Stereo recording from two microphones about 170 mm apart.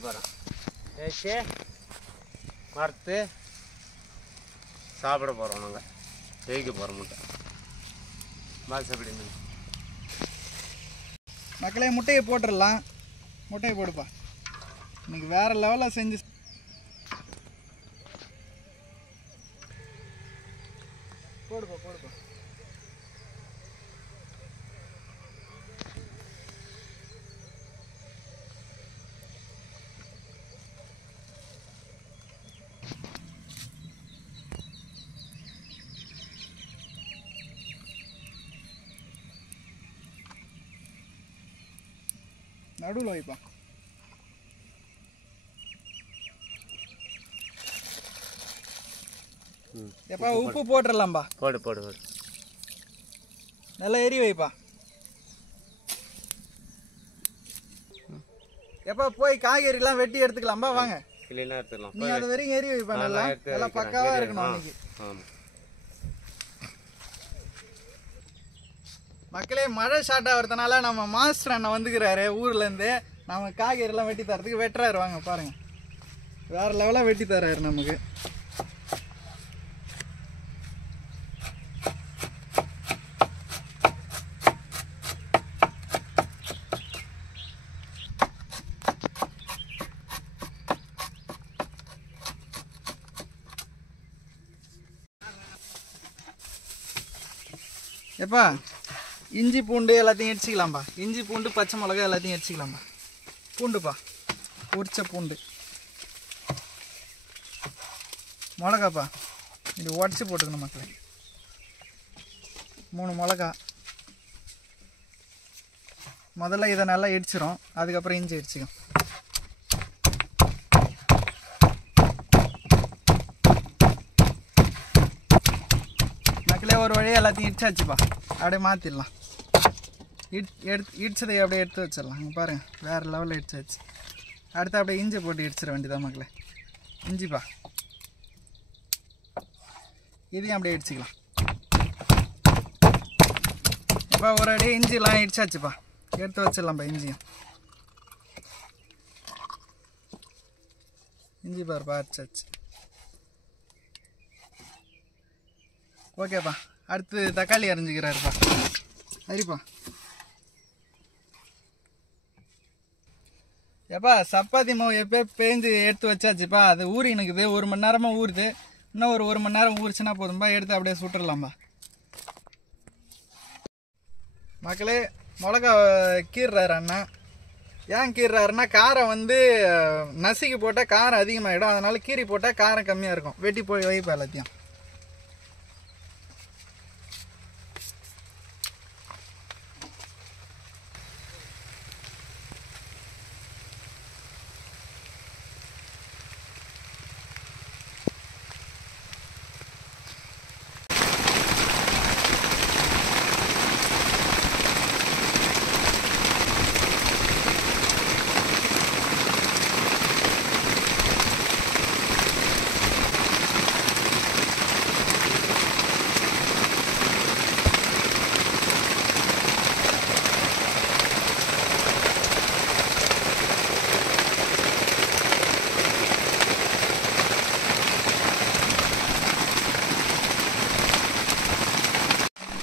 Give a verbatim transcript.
தேய்ச்சி வறுத்து சாப்பிட போகிறோம். நாங்கள் தேய்க்க போகிற முட்டை பாஸ் அப்படி மக்களே முட்டையை போட்டுடலாம். முட்டையை போடுப்பா. இன்னைக்கு வேறு லெவலில் செஞ்சு போடுப்பா போடுப்பா. நடுவில் வைப்பா. எப்பா உப்பு போட்டுடலாம்பா. போடு போடு போடு. நல்லா எரி வைப்பா. எப்பா போய் காய்கறிலாம் வெட்டி எடுத்துக்கலாம்பா. வாங்க கிளீனா எடுத்துக்கலாம். நீ அது வரைக்கும் எரி வைப்பா. நல்லா நல்லா பக்காவா இருக்கணும் இன்னைக்கு. ஆமா மக்களே, மழை ஸ்டார்ட் ஆகிறதுனால நம்ம மாஸ்டர் அண்ணன் வந்துக்கிறாரு ஊர்லேருந்து. நம்ம காய்கறிலாம் வெட்டி தரத்துக்கு வெட்டுறாரு. வாங்க பாருங்கள், வேறு லெவலாக வெட்டி தர்றாரு நமக்கு. எப்பா இஞ்சி பூண்டு எல்லாத்தையும் இடிச்சிக்கலாம்பா. இஞ்சி பூண்டு பச்சை மிளகா எல்லாத்தையும் இடிச்சிக்கலாம்பா. பூண்டுப்பா, உரிச்ச பூண்டு. மிளகாப்பா இது உடச்சி போட்டுக்கணும் மக்களே. மூணு மிளகா. முதல்ல இதை நல்லா இடிச்சிரும், அதுக்கப்புறம் இஞ்சி இடிச்சிக்கும். மக்களே ஒரு வழியாக எல்லாத்தையும் இடிச்சாச்சுப்பா. அப்படியே மாற்றிடலாம். இட் எடுத்து இடிச்சதை அப்படியே எடுத்து வச்சிடலாம். அங்கே பாருங்கள், வேறு லெவலில் இடிச்சாச்சு. அடுத்து அப்படியே இஞ்சி போட்டு இடிச்சிட வேண்டியதான் மக்களே. இஞ்சிப்பா இதையும் அப்படியே இடிச்சிக்கலாம். இப்போ ஒரு அடியே இஞ்சிலாம் இடிச்சாச்சுப்பா. எடுத்து வச்சிடலாம்ப்பா. இஞ்சியும் இஞ்சி பாருப்பா அடிச்சாச்சு. ஓகேப்பா. அடுத்து தக்காளி அரைஞ்சிக்கிறாருப்பா. சரிப்பா. எப்பா சப்பாத்தி மாவு எப்போ பேஞ்சு எடுத்து வச்சாச்சுப்பா. அது ஊறி நிற்குது. ஒரு மணி நேரமாக ஊறுது. இன்னும் ஒரு ஒரு மணி நேரம் ஊறிச்சுன்னா போதும்பா. எடுத்து அப்படியே சுட்டுடலாம்பா. மக்களே மிளகா கீறுறாரு அண்ணா. ஏன் கீறுறாருன்னா காரம் வந்து நசுக்கி போட்டால் காரம் அதிகமாகிடும். அதனால் கீரி போட்டால் காரம் கம்மியாக இருக்கும். வெட்டி போய் வைப்பா எல்லாத்தையும்.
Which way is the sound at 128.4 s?
20° left (ahead or behind).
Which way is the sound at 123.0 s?
5° left (ahead or behind).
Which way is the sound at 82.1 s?
5° right (ahead or behind).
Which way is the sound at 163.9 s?
45° left (ahead or behind).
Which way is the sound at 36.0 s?
65° left (ahead or behind).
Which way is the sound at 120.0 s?
10° left (ahead or behind).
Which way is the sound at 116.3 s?
15° left (ahead or behind).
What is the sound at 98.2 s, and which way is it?
Speech, 30° left (ahead or behind).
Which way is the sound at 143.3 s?
5° left (ahead or behind).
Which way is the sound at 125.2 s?
5° left (ahead or behind).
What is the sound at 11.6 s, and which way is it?
Speech, 50° left (ahead or behind).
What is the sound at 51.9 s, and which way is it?
Pour, centre (ahead or behind).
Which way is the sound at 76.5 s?
45° right (ahead or behind).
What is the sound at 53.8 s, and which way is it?
Speech, 40° left (ahead or behind).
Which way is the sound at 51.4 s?
20° right (ahead or behind).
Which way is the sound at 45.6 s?
65° left (ahead or behind).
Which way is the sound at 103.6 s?
20° left (ahead or behind).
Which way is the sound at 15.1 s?
40° left (ahead or behind).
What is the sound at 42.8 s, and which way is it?
Speech, 45° left (ahead or behind).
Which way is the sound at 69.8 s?
Centre (ahead or behind).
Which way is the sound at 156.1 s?
10° left (ahead or behind).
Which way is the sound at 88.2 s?
5° left (ahead or behind).